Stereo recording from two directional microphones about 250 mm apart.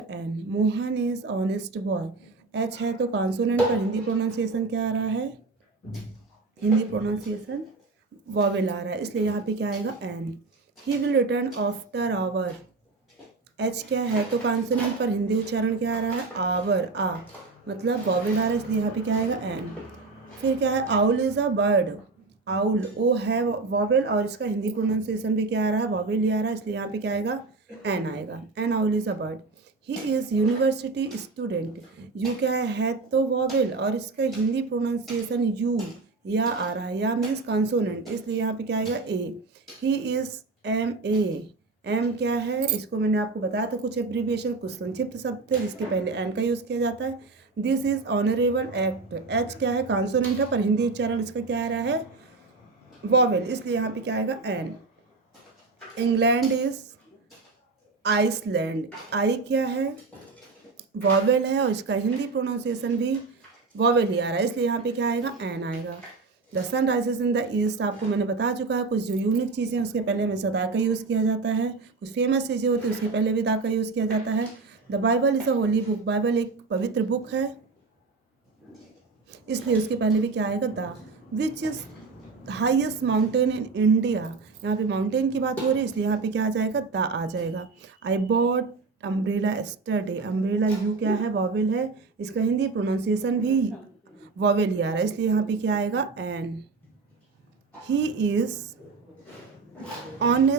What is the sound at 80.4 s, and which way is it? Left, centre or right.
A woman's voice, right.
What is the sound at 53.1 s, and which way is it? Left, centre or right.
Speech, right.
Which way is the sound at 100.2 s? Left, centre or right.
Right.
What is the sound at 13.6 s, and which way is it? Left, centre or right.
Speech, right.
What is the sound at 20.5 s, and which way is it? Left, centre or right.
A woman's voice, right.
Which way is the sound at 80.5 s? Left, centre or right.
Right.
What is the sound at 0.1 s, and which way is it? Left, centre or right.
A woman's voice, right.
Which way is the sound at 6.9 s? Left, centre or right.
Right.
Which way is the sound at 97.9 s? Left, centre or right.
Right.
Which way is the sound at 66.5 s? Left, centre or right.
Right.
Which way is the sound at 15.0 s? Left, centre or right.
Right.